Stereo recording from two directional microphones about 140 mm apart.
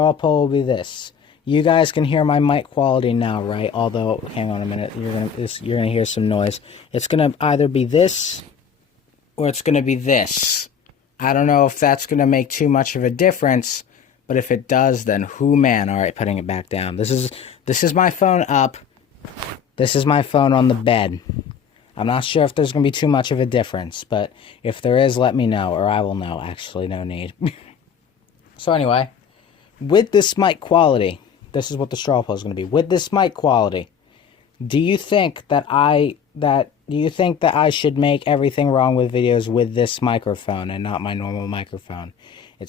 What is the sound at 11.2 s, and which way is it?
Speech, 70° left (ahead or behind).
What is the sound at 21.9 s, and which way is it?
Speech, 40° left (ahead or behind).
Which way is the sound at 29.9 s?
30° left (ahead or behind).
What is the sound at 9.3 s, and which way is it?
Speech, 50° left (ahead or behind).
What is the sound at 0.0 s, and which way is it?
Speech, 35° left (ahead or behind).